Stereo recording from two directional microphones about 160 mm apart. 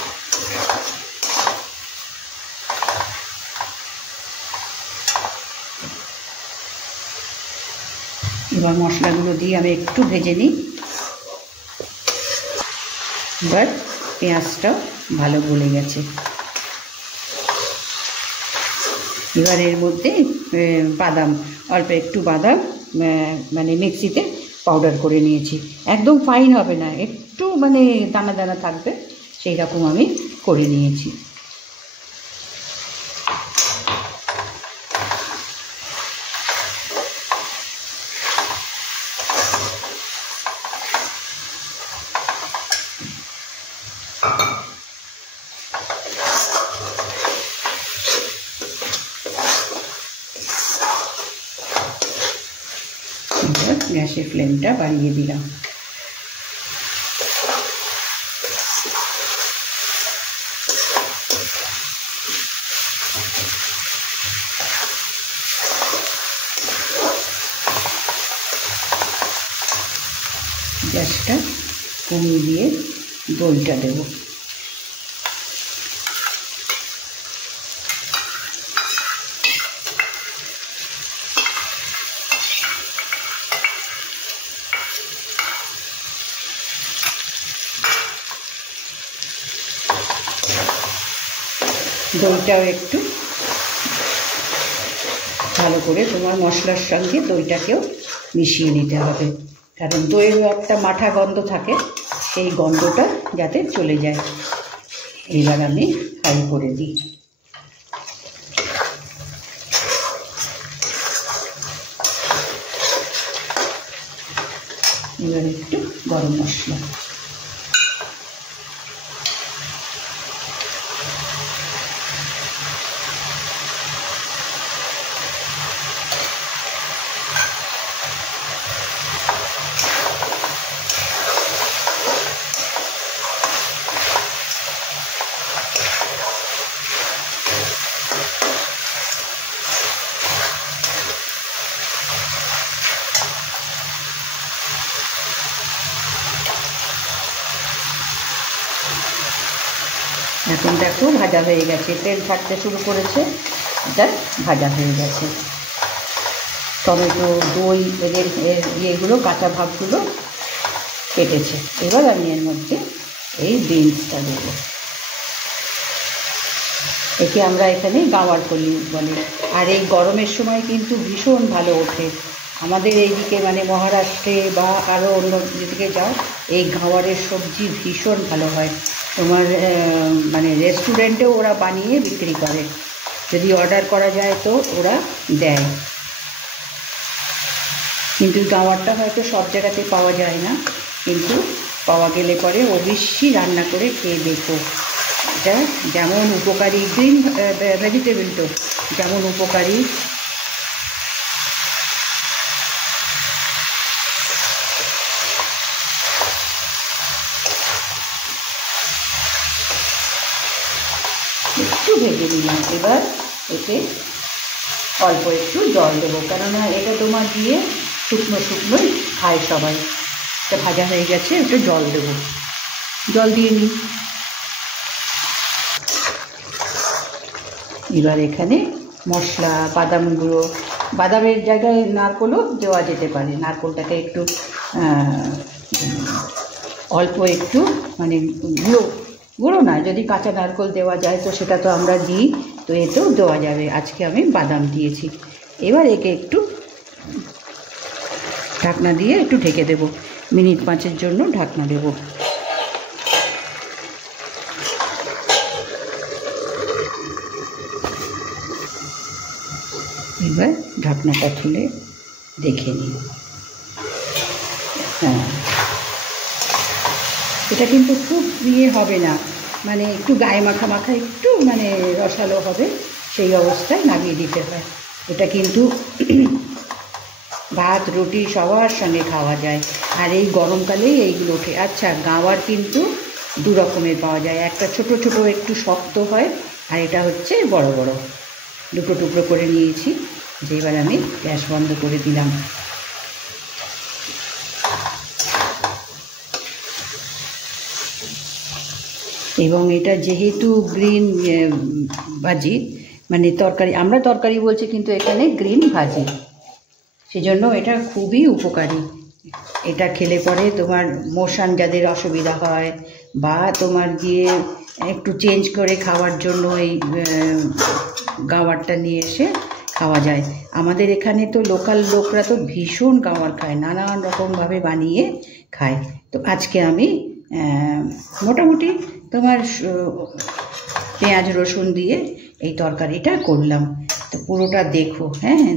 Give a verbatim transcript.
এবার মশলাগুলো দিয়ে আমি একটু ভেজে নিই। এবার পেঁয়াজটাও ভালো গলে গেছে। এবার এর মধ্যে বাদাম, অল্প একটু বাদাম মানে মিক্সিতে পাউডার করে নিয়েছি। একদম ফাইন হবে না, একটু মানে দানা দানা থাকবে, সেই রকম আমি করে নিয়েছি। গ্যাসের ফ্লেমটা বাড়িয়ে দিলাম। গ্যাসটা কমিয়ে দিয়ে দইটা দেব। দইটাও একটু ভালো করে তোমার মশলার সঙ্গে দইটাকেও মিশিয়ে নিতে হবে, কারণ দইয়েরও একটা মাঠা গন্ধ থাকে, সেই গন্ধটা যাতে চলে যায়। এইবার আমি ফ্রাই করে দিই। এবার একটু গরম মশলা, এখন দেখো ভাজা হয়ে গেছে, তেল ছাড়তে শুরু করেছে, এটা ভাজা হয়ে গেছে। টমেটো, দই, এদের ইয়েগুলো কাঁচা ভাবগুলো কেটেছে। এবার আমি এর মধ্যে এই বিনসটা দেব। একে আমরা এখানে গাওয়ার কলি বলি, আর এই গরমের সময় কিন্তু ভীষণ ভালো ওঠে। আমাদের এইদিকে মানে মহারাষ্ট্রে বা আরও অন্য দিকে যাও, এই গাওয়ারের সবজি ভীষণ ভালো হয়। তোমার মানে রেস্টুরেন্টেও ওরা বানিয়ে বিক্রি করে, যদি অর্ডার করা যায় তো ওরা দেয়। কিন্তু গাওয়ারটা হয়তো সব জায়গাতে পাওয়া যায় না, কিন্তু পাওয়া গেলে পরে অবশ্যই রান্না করে খেয়ে দেখো। এটা যেমন উপকারী, গ্রিন ভেজিটেবল তো যেমন উপকারী, একটু ভেজে নিলাম। এবার এতে অল্প একটু জল দেবো, কেননা এটা তোমার দিয়ে শুকনো শুকনোই খায় সবাই। এটা ভাজা হয়ে গেছে, একটু জল দেবো, জল দিয়ে নিই। এবার এখানে মশলা, বাদাম গুঁড়ো, বাদামের জায়গায় নারকেলও দেওয়া যেতে পারে। নারকেলটাকে একটু অল্প একটু মানে গুঁড়ো গুঁড়ো না, যদি কাঁচা নারকেল দেওয়া যায় তো সেটা তো আমরা দিই, তো এতেও দেওয়া যাবে। আজকে আমি বাদাম দিয়েছি। এবার একে একটু ঢাকনা দিয়ে একটু ঢেকে দেব, মিনিট পাঁচের জন্য ঢাকনা দেব। এবার ঢাকনাটা তুলে দেখে নিই। হ্যাঁ, এটা কিন্তু খুব ইয়ে হবে না, মানে একটু গায়ে মাখা মাখা একটু মানে রসালো হবে, সেই অবস্থায় নামিয়ে দিতে হয়। এটা কিন্তু ভাত রুটি সবার সঙ্গে খাওয়া যায়, আর এই গরমকালেই এইগুলো ওঠে। আচ্ছা, গাওয়ার কিন্তু দু রকমের পাওয়া যায়, একটা ছোট ছোট একটু শক্ত হয়, আর এটা হচ্ছে বড় বড়। দুটো টুকরো করে নিয়েছি। যে এবার আমি গ্যাস বন্ধ করে দিলাম। এবং এটা যেহেতু গ্রিন ভাজি, মানে তরকারি, আমরা তরকারি বলছি কিন্তু এখানে গ্রিন ভাজি, সেজন্য এটা খুবই উপকারী। এটা খেলে পরে তোমার মোশন যাদের অসুবিধা হয়, বা তোমার গিয়ে একটু চেঞ্জ করে খাওয়ার জন্য এই গাওয়ারটা নিয়ে এসে খাওয়া যায়। আমাদের এখানে তো লোকাল লোকরা তো ভীষণ গাওয়ার খায়, নানান রকমভাবে বানিয়ে খায়। তো আজকে আমি মোটামুটি তোমার পেঁয়াজ রসুন দিয়ে এই তরকারিটা করলাম। তো পুরোটা দেখো। হ্যাঁ।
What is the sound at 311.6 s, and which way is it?
Speech, 55° right (ahead or behind).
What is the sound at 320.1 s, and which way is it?
Speech, 65° right (ahead or behind).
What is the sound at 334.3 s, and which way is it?
Speech, 75° right (ahead or behind).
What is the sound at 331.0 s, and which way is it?
Speech, 70° right (ahead or behind).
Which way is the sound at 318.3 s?
65° right (ahead or behind).